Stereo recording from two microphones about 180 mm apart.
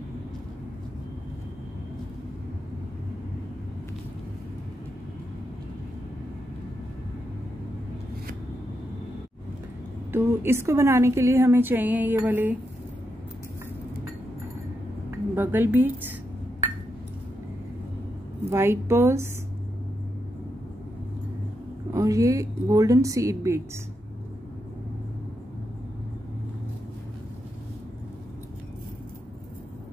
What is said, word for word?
तो इसको बनाने के लिए हमें चाहिए ये वाले बगल बीड्स, वाइट पर्ल्स और ये गोल्डन सीड बीड्स।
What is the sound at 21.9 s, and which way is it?
Speech, 20° right (ahead or behind).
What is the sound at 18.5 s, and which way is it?
Speech, 15° right (ahead or behind).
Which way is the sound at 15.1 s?
10° right (ahead or behind).